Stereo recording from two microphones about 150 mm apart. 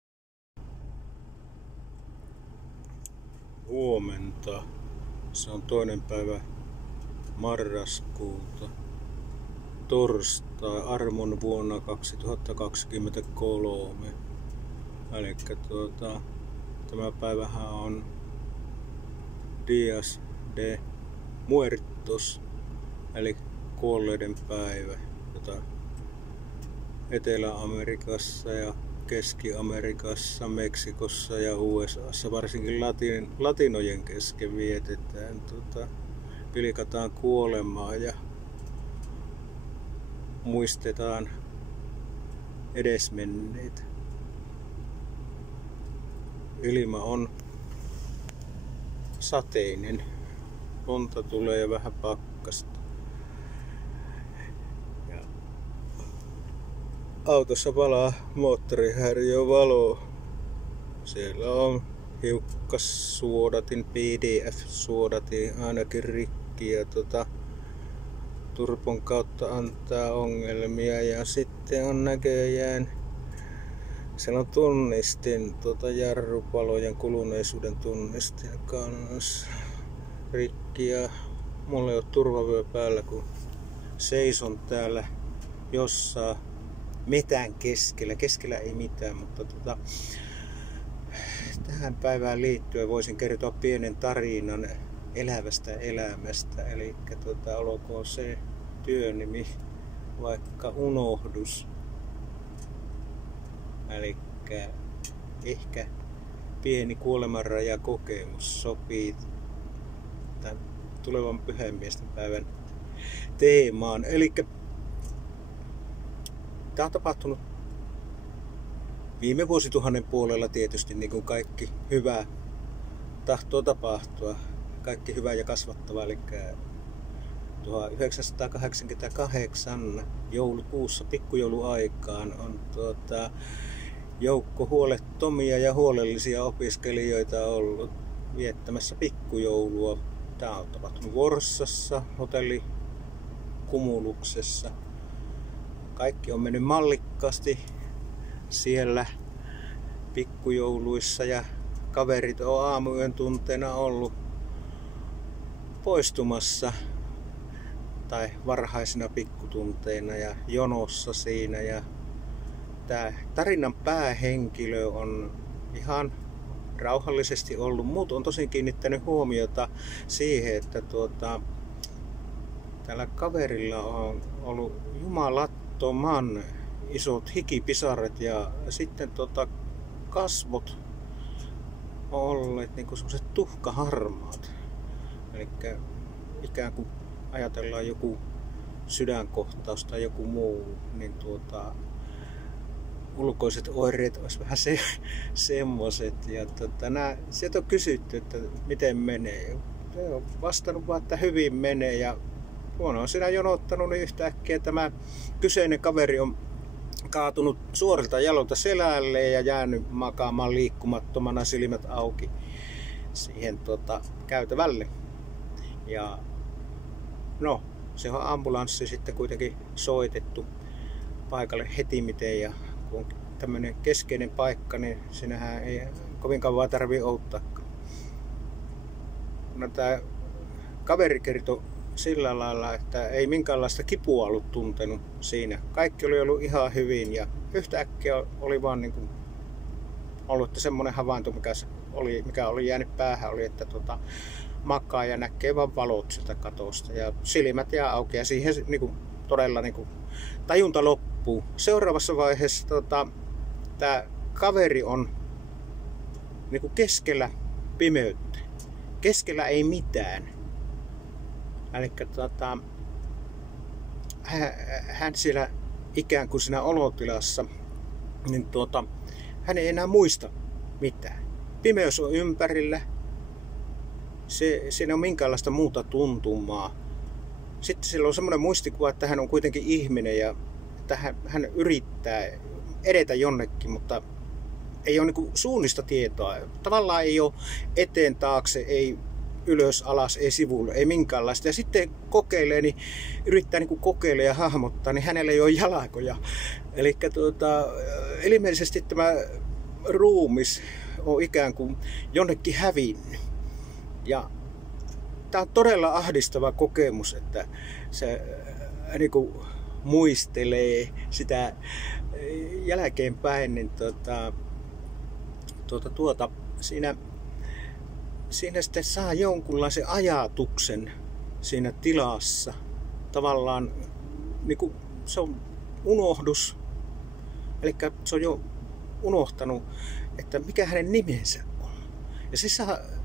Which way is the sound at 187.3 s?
10° right (ahead or behind).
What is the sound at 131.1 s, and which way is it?
Speech, 10° right (ahead or behind).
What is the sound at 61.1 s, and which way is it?
Speech, 5° right (ahead or behind).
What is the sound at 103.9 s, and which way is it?
Speech, 15° right (ahead or behind).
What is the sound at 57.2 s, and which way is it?
Speech, 5° right (ahead or behind).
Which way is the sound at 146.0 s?
10° right (ahead or behind).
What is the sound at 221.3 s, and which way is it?
Speech, 10° right (ahead or behind).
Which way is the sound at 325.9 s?
Centre (ahead or behind).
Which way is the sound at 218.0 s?
5° right (ahead or behind).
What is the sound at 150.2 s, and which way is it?
Speech, centre (ahead or behind).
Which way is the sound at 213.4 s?
5° right (ahead or behind).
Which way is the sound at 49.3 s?
10° right (ahead or behind).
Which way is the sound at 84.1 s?
10° right (ahead or behind).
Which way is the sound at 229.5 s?
10° right (ahead or behind).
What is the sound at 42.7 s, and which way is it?
Speech, 15° right (ahead or behind).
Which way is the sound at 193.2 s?
5° right (ahead or behind).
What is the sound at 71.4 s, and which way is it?
Speech, 5° right (ahead or behind).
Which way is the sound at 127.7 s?
15° right (ahead or behind).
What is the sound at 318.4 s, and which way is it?
Speech, centre (ahead or behind).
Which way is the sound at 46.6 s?
10° right (ahead or behind).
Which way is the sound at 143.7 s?
10° right (ahead or behind).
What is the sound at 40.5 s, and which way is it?
Speech, 10° right (ahead or behind).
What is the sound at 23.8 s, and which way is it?
Speech, 10° right (ahead or behind).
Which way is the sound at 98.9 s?
20° right (ahead or behind).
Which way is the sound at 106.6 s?
20° right (ahead or behind).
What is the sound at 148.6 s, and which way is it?
Speech, 10° right (ahead or behind).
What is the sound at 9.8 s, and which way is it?
Speech, 5° right (ahead or behind).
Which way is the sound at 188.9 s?
5° right (ahead or behind).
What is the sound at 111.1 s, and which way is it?
Speech, 15° right (ahead or behind).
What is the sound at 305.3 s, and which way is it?
Speech, 5° right (ahead or behind).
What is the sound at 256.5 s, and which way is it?
Speech, 5° right (ahead or behind).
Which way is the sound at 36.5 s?
10° right (ahead or behind).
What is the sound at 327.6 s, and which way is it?
Speech, 5° right (ahead or behind).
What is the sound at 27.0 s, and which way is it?
Speech, 15° right (ahead or behind).